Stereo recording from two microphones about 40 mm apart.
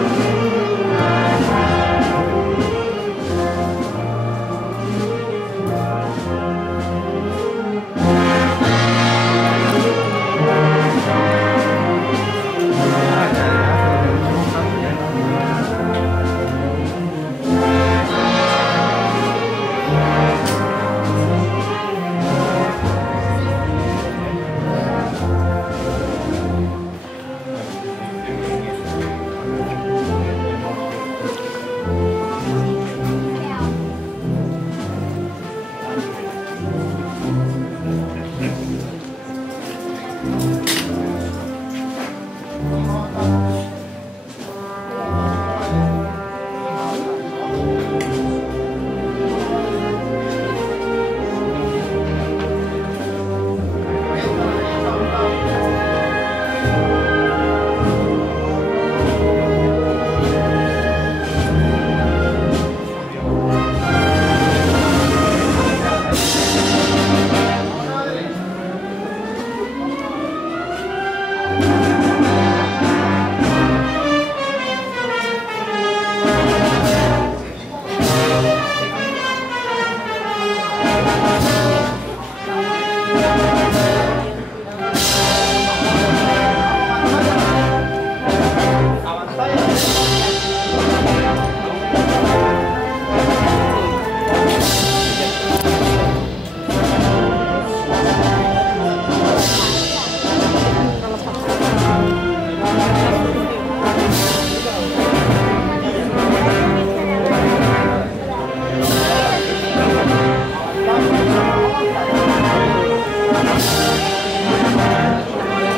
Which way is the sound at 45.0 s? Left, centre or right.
Centre.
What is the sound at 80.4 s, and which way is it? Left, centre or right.
Music, centre.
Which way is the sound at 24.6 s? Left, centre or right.
Centre.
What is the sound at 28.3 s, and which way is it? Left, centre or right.
Music, centre.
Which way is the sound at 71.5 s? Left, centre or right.
Centre.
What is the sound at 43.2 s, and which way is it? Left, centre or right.
Music, centre.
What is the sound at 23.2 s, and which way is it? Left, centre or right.
Music, centre.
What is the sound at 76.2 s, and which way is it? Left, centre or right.
Music, centre.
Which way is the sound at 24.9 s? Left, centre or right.
Centre.